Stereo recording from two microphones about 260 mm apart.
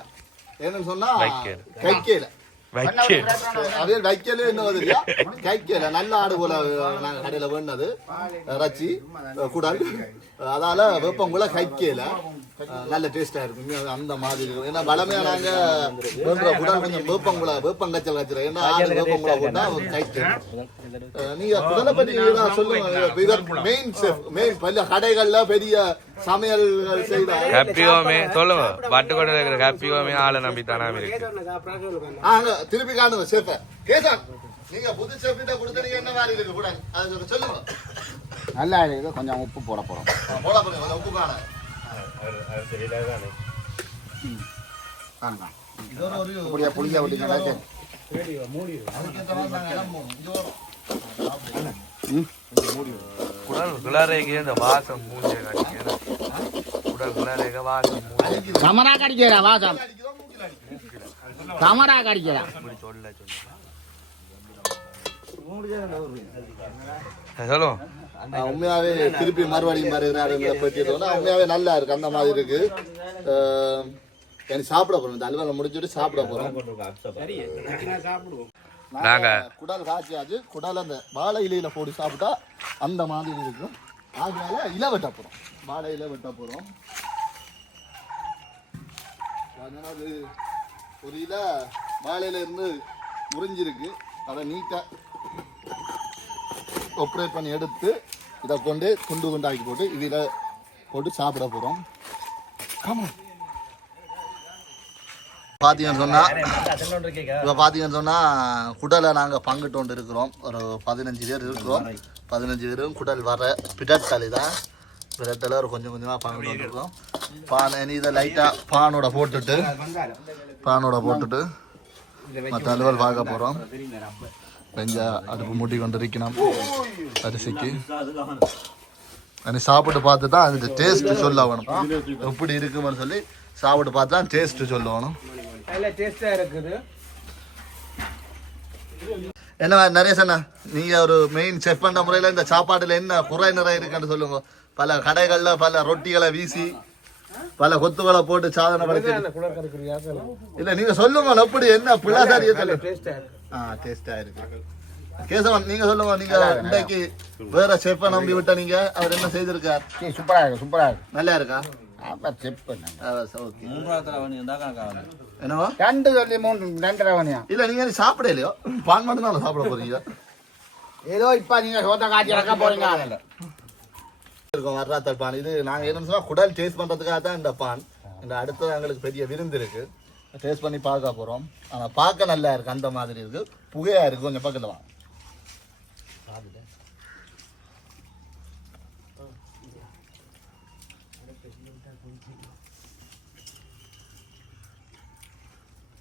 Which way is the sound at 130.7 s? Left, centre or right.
Centre.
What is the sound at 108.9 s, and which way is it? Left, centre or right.
Speech, centre.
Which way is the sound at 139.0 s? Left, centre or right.
Centre.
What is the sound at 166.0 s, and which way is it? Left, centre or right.
Speech, centre.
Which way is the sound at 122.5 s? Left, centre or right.
Centre.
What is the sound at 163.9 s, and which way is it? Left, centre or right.
A man's voice, left.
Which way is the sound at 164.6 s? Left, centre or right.
Centre.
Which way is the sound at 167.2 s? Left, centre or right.
Centre.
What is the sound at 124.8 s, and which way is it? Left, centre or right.
Speech, centre.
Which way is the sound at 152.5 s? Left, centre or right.
Centre.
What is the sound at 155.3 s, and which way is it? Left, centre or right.
Speech, centre.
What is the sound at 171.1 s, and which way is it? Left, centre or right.
Speech, centre.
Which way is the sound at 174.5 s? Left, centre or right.
Centre.